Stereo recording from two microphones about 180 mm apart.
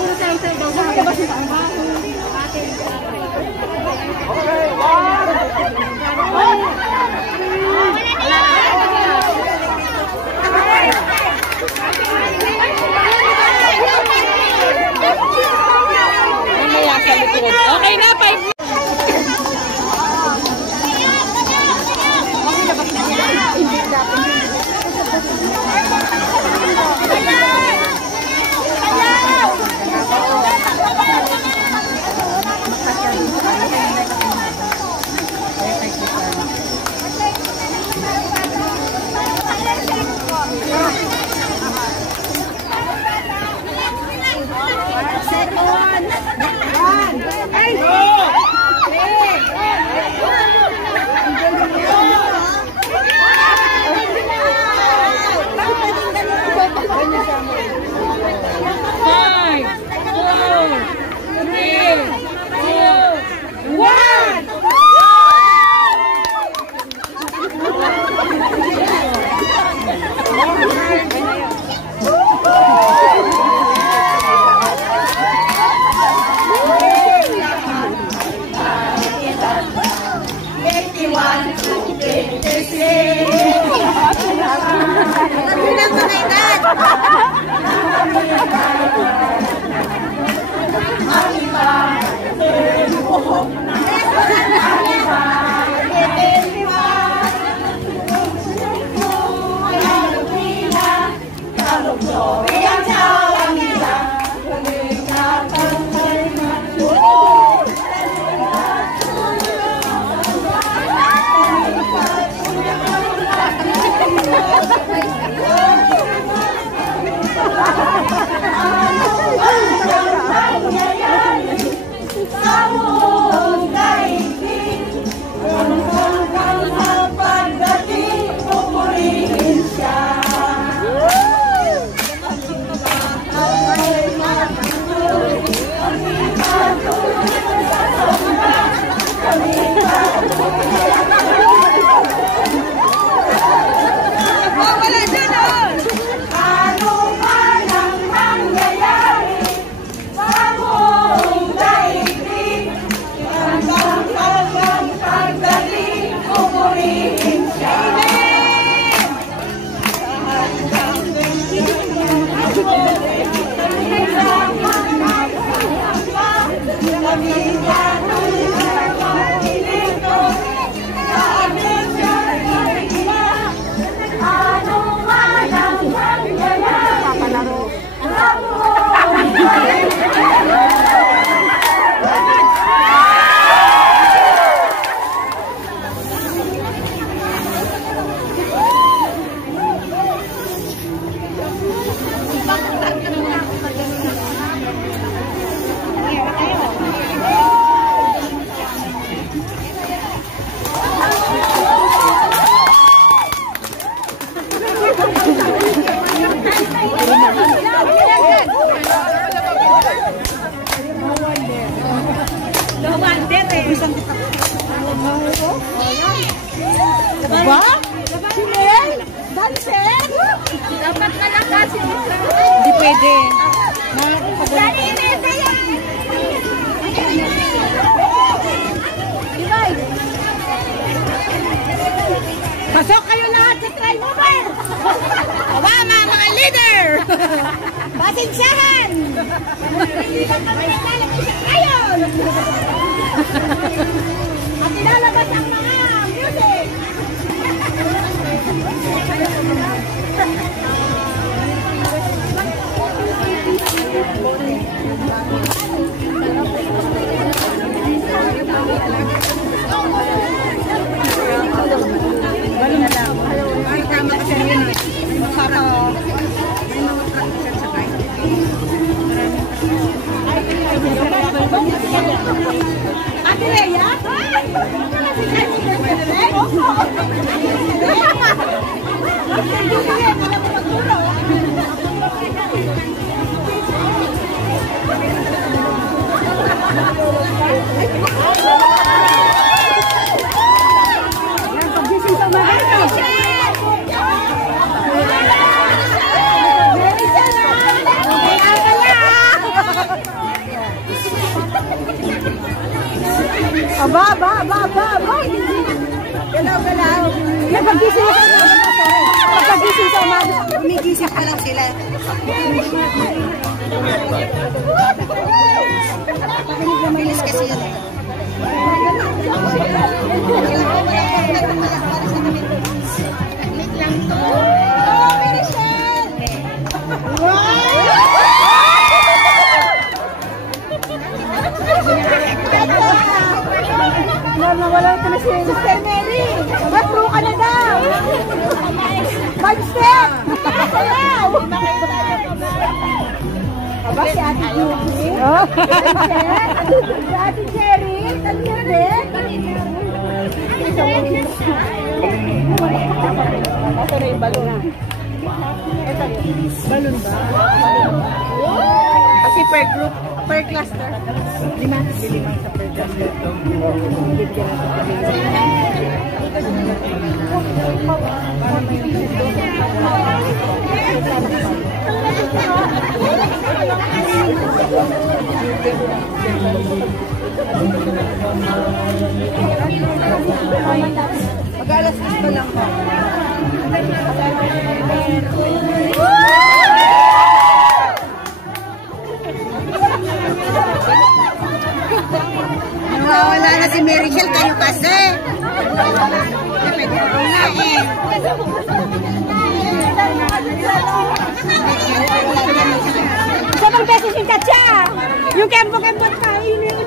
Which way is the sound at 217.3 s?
60° left (ahead or behind).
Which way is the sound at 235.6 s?
50° left (ahead or behind).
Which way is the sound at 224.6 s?
55° right (ahead or behind).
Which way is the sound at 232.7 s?
60° left (ahead or behind).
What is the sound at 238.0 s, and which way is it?
Speech, 45° left (ahead or behind).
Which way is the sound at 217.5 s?
35° left (ahead or behind).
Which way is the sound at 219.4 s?
40° left (ahead or behind).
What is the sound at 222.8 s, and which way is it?
Speech, 45° left (ahead or behind).